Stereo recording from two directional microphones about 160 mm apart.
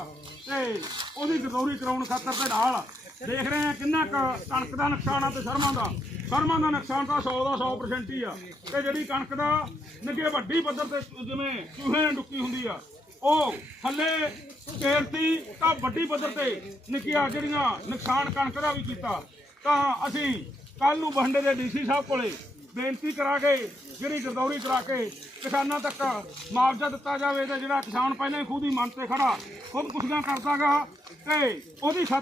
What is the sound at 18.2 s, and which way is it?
Speech, 5° right (ahead or behind).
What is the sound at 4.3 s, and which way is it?
A man's voice, centre (ahead or behind).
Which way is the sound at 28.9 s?
15° right (ahead or behind).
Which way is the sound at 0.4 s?
5° right (ahead or behind).